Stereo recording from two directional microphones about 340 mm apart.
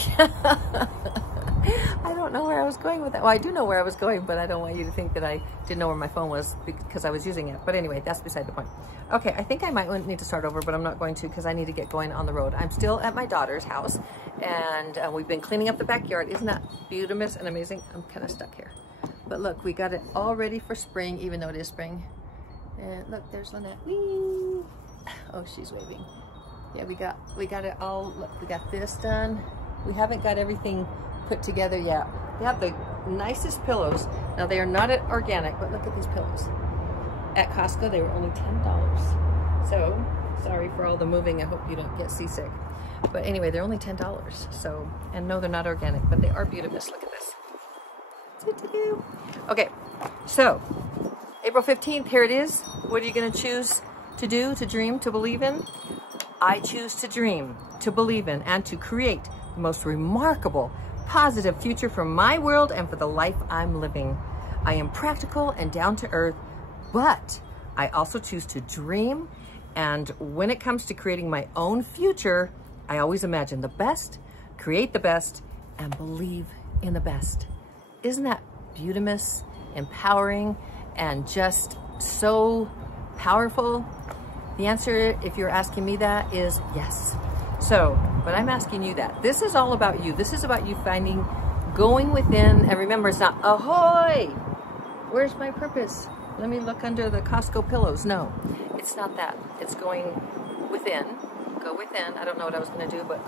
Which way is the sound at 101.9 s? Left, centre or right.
Centre.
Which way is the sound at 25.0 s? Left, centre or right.
Centre.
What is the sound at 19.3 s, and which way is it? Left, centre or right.
Speech, centre.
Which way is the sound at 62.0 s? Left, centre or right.
Centre.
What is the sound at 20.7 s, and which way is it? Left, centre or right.
Speech, centre.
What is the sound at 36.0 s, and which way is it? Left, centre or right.
A woman's voice, left.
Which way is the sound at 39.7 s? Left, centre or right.
Left.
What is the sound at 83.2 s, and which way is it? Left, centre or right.
Speech, centre.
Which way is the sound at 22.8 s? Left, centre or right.
Centre.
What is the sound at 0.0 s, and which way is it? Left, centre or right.
A woman's voice, centre.